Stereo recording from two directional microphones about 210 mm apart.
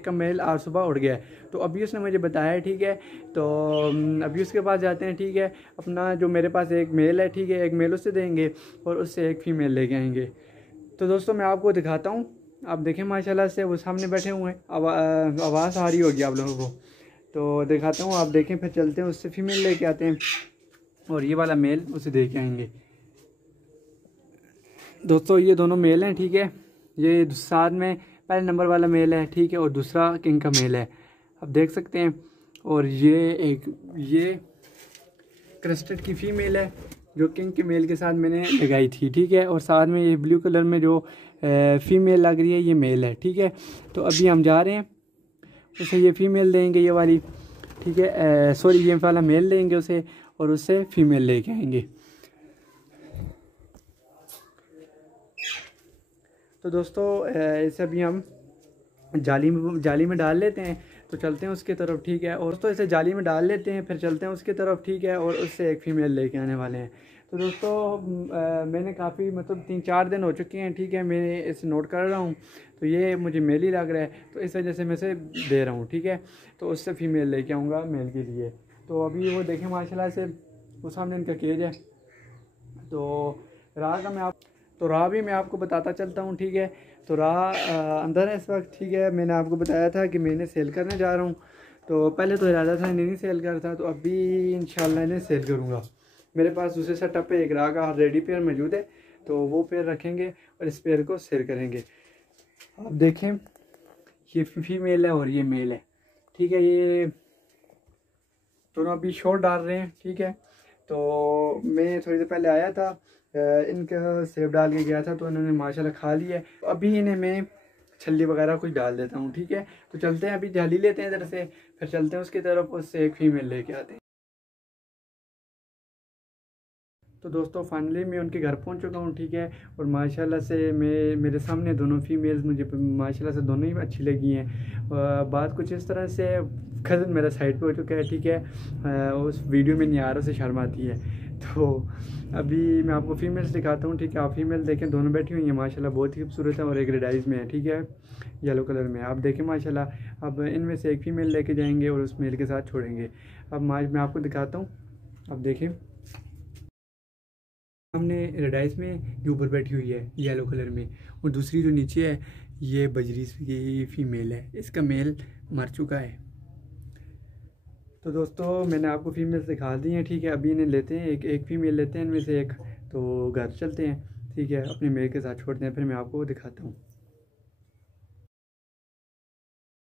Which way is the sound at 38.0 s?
40° right (ahead or behind).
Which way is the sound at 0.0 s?
5° right (ahead or behind).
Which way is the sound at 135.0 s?
Centre (ahead or behind).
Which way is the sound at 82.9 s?
15° right (ahead or behind).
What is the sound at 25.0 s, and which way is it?
Speech, 30° right (ahead or behind).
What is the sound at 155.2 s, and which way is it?
Speech, 30° right (ahead or behind).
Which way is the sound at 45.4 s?
20° right (ahead or behind).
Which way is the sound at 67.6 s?
Centre (ahead or behind).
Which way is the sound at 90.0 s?
Centre (ahead or behind).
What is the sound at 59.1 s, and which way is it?
Speech, centre (ahead or behind).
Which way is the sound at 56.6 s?
Centre (ahead or behind).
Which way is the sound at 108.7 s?
5° right (ahead or behind).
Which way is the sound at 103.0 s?
15° left (ahead or behind).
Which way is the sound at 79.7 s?
10° right (ahead or behind).